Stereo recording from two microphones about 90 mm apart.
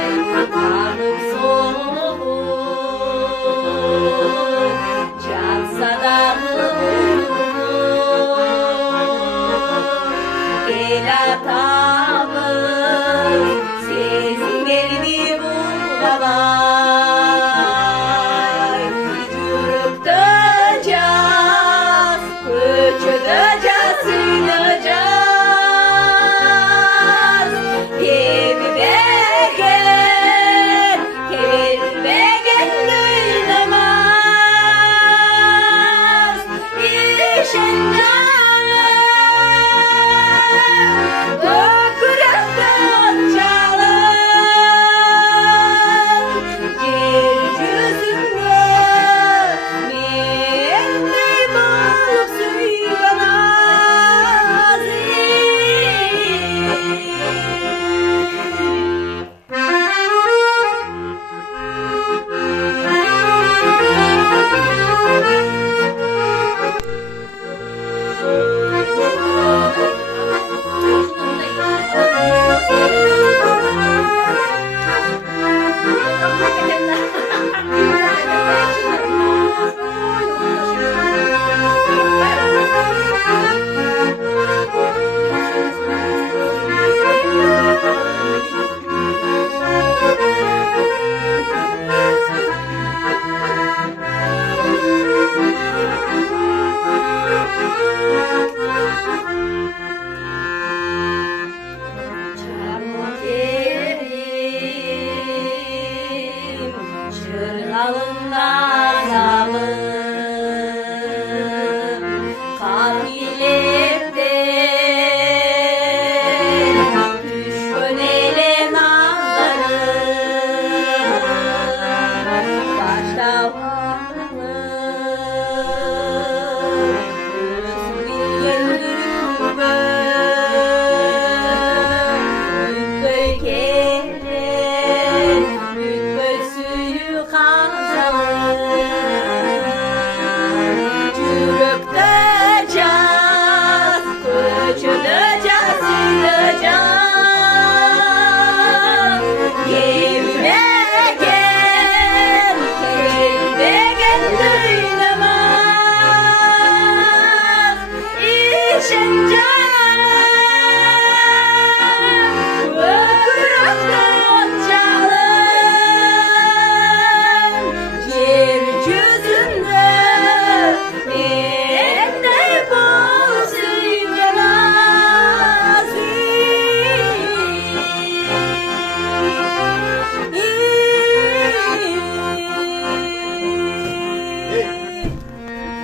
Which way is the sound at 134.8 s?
25° left (ahead or behind).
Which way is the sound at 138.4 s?
5° right (ahead or behind).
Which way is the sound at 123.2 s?
45° right (ahead or behind).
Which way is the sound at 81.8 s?
5° right (ahead or behind).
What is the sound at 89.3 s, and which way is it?
Accordion, 10° right (ahead or behind).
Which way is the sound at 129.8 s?
20° right (ahead or behind).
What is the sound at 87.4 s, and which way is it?
Accordion, 10° right (ahead or behind).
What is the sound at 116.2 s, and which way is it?
Music, 15° right (ahead or behind).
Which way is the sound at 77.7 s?
20° right (ahead or behind).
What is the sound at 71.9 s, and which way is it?
Accordion, 10° right (ahead or behind).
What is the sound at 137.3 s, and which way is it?
Music, 55° right (ahead or behind).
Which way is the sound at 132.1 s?
20° right (ahead or behind).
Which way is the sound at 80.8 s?
20° right (ahead or behind).